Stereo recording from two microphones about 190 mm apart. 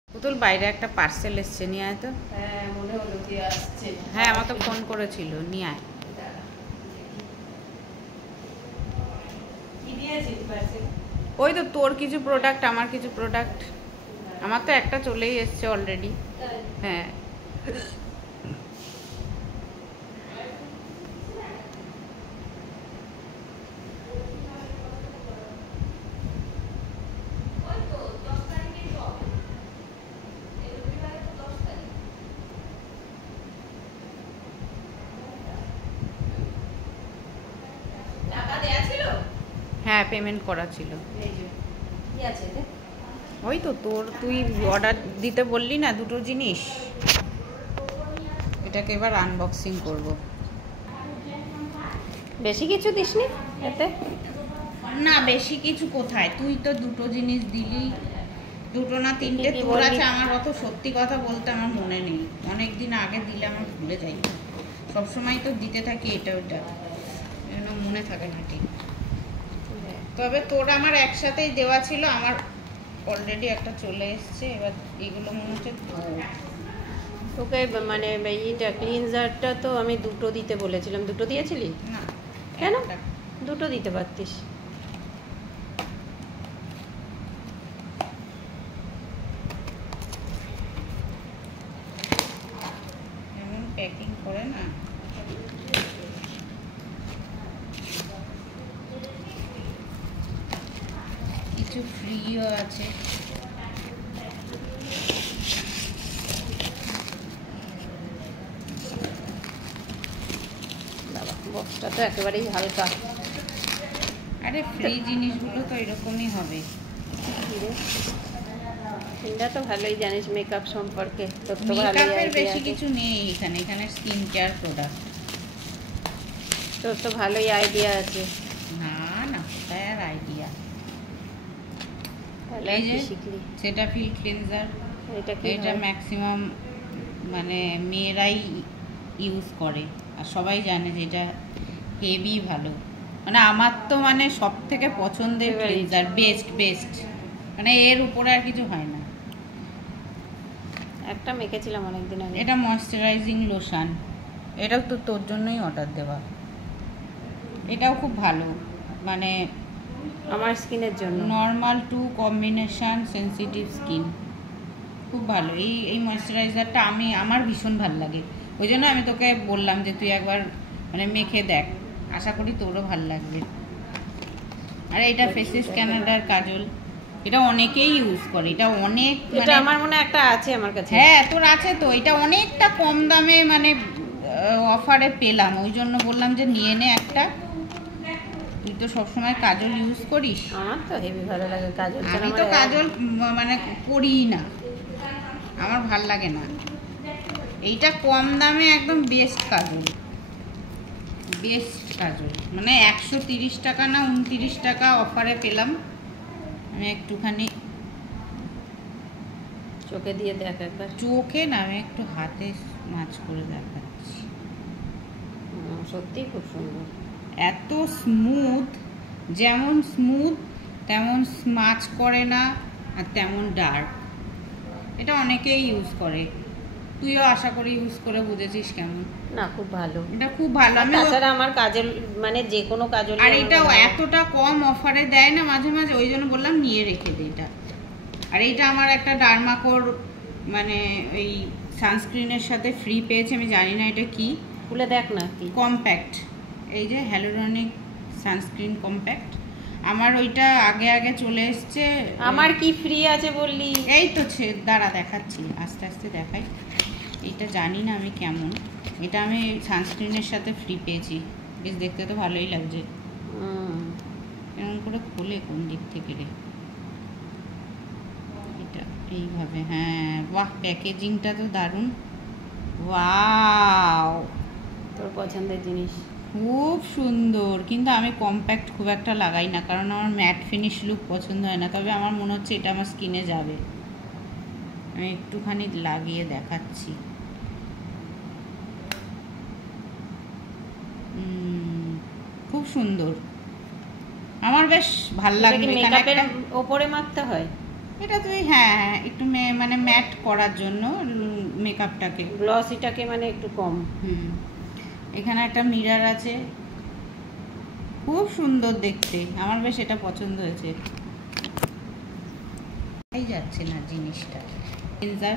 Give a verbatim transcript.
পুতুল বাইরে একটা পার্সেল এসছে, নিয়ে আয় তো। হ্যাঁ মনে হলো কি আসছে। হ্যাঁ আমাকে ফোন করেছিল, নিয়ে আয়। কি দিয়েছিস পার্সেল? ওই তো তোর কিছু প্রোডাক্ট, আমার কিছু প্রোডাক্ট। আমার তো একটা চলেই এসছে অলরেডি। হ্যাঁ হ্যাঁ পেমেন্ট করা ছিল। ওই তো তোর, তুই অর্ডার দিতে বললি না দুটো জিনিস, এটাকে এবার আনবক্সিং করব। বেশি কিছু দিসনি এতে? না বেশি কিছু কোথায়, তুই তো দুটো জিনিস দিলি, দুটো না তিনটে তোর আছে। আমার অত সত্যি কথা বলতে আমার মনে নেই, অনেক দিন আগে দিলে আমার ভুলে যাই, সবসময় তো দিতে থাকি এটা ওটা, মনে থাকে না ঠিক। তবে তোর আমার একসাথেই দেওয়া ছিল, আমার অলরেডি একটা চলে এসছে। এবার এগুলো মনে হচ্ছে তোকে মানে এইটা ক্লিনজারটা তো আমি দুটো দিতে বলেছিলাম, দুটো দিয়েছিলি না? কেন দুটো দিতে পারতিস? এমন প্যাকিং করে না। কিছু ফ্রিও আছে। বক্সটা তো একেবারেই হালকা। আরে ফ্রি জিনিসগুলো তো এরকমই হবে। এটা তো ভালোই জানিস মেকআপ সম্পর্কে, তোর তো ভালোই মেকআপের বেশি কিছু নেই এখানে, এখানে স্কিন কেয়ার প্রোডাক্ট। তোর তো ভালোই আইডিয়া আছে। না না কোথায় আর আইডিয়া। সেটা ফিল ক্লিনজার, এটা ম্যাক্সিমাম মানে মেয়েরাই ইউজ করে, আর সবাই জানে যে এটা হেভি ভালো। মানে আমার তো মানে সব থেকে পছন্দের ক্লিনজার, বেস্ট বেস্ট, মানে এর উপরে আর কিছু হয় না। একটা মেখেছিলাম অনেকদিন আগে। এটা ময়শ্চারাইজিং লোশন, এটাও তো তোর জন্যই অর্ডার দেওয়া। এটাও খুব ভালো, মানে আমার স্কিনের জন্য normal to combination sensitive skin, খুব ভালো। এই এই ময়শ্চারাইজারটা আমি আমার ভীষণ ভালো লাগে, ওই জন্য আমি তোকে বললাম যে তুই একবার মানে মেখে দেখ, আশা করি তোরও ভালো লাগবে। আর এটা ফেসেস ক্যানাডার কাজল। এটা অনেকেই ইউজ করে, এটা অনেক, এটা আমার মনে একটা আছে আমার কাছে। হ্যাঁ তোর আছে তো, এটা অনেকটা কম দামে মানে অফারে পেলাম, ওই জন্য বললাম যে নিয়ে নে একটা। তুই তো সবসময় কাজল ইউজ করিস। আমার তো হেভি ভালো লাগে কাজল। আমি তো কাজল মানে করি না, আমার ভাল লাগে না। এইটা কম দামে একদম বেস্ট কাজল, বেস্ট কাজল, মানে একশো তিরিশ টাকা না উনত্রিশ টাকা অফারে পেলাম। আমি একটুখানি চোখে দিয়ে দেখ একবার। চোখে না, আমি একটু হাতে মাছ করে দেখাচ্ছি। সত্যি খুব সুন্দর, এত স্মুথ, যেমন স্মুথ তেমন স্মাচ করে না আর তেমন ডার্ক। এটা অনেকেই ইউজ করে, তুইও আশা করি ইউজ করে বুঝেছিস কেমন। না খুব ভালো, এটা খুব ভালো। আমি তাছাড়া আমার কাজল মানে যে কোনো কাজল, আর এটাও এতটা কম অফারে দেয় না মাঝে মাঝে, ওই জন্য বললাম নিয়ে রেখে দে এটা। আর এইটা আমার একটা ডার্মাকোর মানে ওই সানস্ক্রিনের সাথে ফ্রি পেয়েছে, আমি জানি না এটা কি, খুলে দেখ না। কি কম্প্যাক্ট, এই যে হ্যালুরনিক সানস্ক্রিন কম্প্যাক্ট। আমার ওইটা আগে আগে চলে এসছে। আমার কি ফ্রি আছে বললি? এই তো দাঁড়া দেখাচ্ছি, আস্তে আস্তে দেখাই। এটা জানি না আমি কেমন, এটা আমি সানস্ক্রিনের সাথে ফ্রি পেয়েছি, বেশ দেখতে তো ভালোই লাগছে। এরকম করে খোলে কোন দিক থেকে রে? এটা এইভাবে, হ্যাঁ বাহ, প্যাকেজিংটা তো দারুণ। ওয়াও, তোর পছন্দের জিনিস, খুব সুন্দর। কিন্তু আমি কম্প্যাক্ট খুব একটা লাগাই না, কারণ আমার ম্যাট ফিনিশ লুক পছন্দ হয় না। তবে আমার মনে হচ্ছে এটা আমার স্কিনে যাবে, আমি একটুখানি লাগিয়ে দেখাচ্ছি। খুব সুন্দর, আমার বেশ ভালো লাগে। মেকআপের উপরে মাখতে হয় এটা তুই? হ্যাঁ একটু মানে ম্যাট করার জন্য মেকআপটাকে, গ্লসিটাকে মানে একটু কম। হুম, এখানে একটা মিরর আছে, খুব সুন্দর দেখতে, আমার বেশ এটা পছন্দ হয়েছে। এই যাচ্ছে না জিনিসটা।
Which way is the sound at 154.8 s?
10° left (ahead or behind).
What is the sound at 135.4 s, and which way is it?
Speech, 45° left (ahead or behind).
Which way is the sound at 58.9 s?
55° left (ahead or behind).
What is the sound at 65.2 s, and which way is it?
A woman's voice, 60° left (ahead or behind).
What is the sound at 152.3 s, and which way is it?
Speech, 45° left (ahead or behind).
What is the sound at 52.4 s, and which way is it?
A woman's voice, 5° left (ahead or behind).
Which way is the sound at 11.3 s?
5° left (ahead or behind).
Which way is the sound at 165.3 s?
40° left (ahead or behind).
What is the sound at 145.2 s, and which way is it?
A woman's voice, 40° left (ahead or behind).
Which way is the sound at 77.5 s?
5° right (ahead or behind).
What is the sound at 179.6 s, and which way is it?
A woman's voice, centre (ahead or behind).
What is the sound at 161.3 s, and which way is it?
A woman's voice, 35° left (ahead or behind).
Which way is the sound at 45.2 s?
5° left (ahead or behind).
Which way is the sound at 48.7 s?
20° right (ahead or behind).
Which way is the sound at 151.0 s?
Centre (ahead or behind).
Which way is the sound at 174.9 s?
45° left (ahead or behind).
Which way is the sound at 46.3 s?
15° right (ahead or behind).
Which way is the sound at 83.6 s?
Centre (ahead or behind).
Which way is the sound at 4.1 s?
5° right (ahead or behind).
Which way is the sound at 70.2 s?
50° left (ahead or behind).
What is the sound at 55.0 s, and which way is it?
A woman's voice, 60° left (ahead or behind).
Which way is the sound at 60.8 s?
55° left (ahead or behind).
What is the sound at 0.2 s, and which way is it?
A woman's voice, 5° left (ahead or behind).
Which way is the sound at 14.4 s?
5° right (ahead or behind).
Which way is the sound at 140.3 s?
40° left (ahead or behind).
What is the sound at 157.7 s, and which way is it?
A woman's voice, 35° left (ahead or behind).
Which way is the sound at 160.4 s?
Centre (ahead or behind).